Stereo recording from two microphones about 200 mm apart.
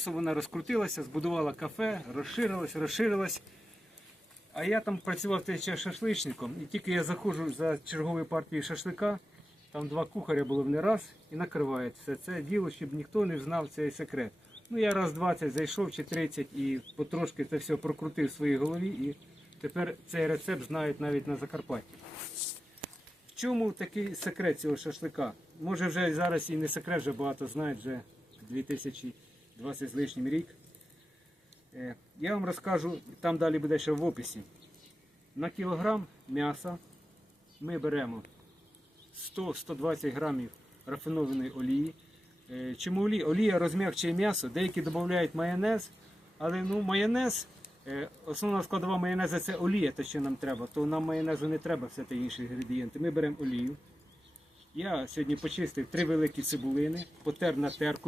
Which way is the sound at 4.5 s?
Centre (ahead or behind).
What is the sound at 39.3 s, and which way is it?
Speech, 5° right (ahead or behind).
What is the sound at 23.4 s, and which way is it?
Speech, centre (ahead or behind).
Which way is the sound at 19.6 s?
5° right (ahead or behind).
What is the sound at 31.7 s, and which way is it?
Speech, centre (ahead or behind).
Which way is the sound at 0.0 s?
Centre (ahead or behind).